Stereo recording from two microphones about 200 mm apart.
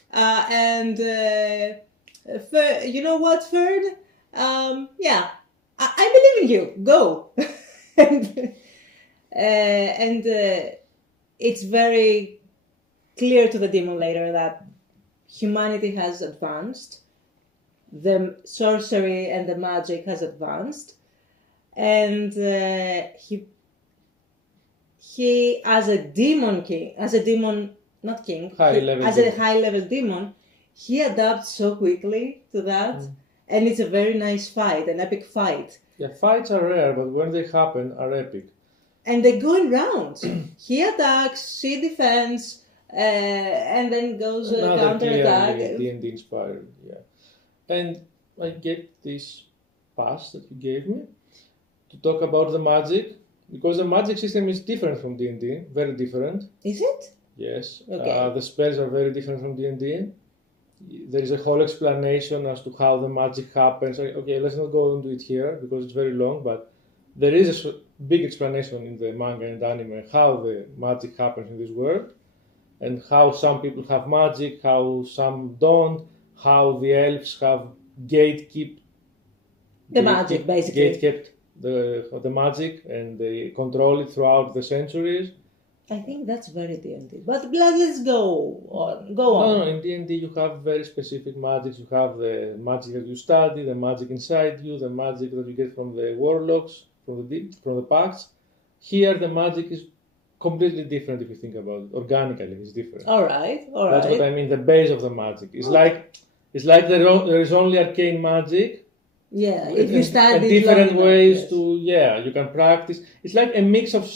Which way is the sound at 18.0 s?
40° right (ahead or behind).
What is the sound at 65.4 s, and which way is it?
Speech, 50° right (ahead or behind).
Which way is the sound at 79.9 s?
40° right (ahead or behind).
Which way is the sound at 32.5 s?
50° right (ahead or behind).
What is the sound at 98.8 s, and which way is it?
Speech, 45° right (ahead or behind).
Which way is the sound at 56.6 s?
45° right (ahead or behind).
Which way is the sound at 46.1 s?
50° right (ahead or behind).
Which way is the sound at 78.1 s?
50° right (ahead or behind).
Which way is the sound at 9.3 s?
45° right (ahead or behind).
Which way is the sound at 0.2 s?
45° right (ahead or behind).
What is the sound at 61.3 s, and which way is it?
Speech, 45° right (ahead or behind).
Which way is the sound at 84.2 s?
65° right (ahead or behind).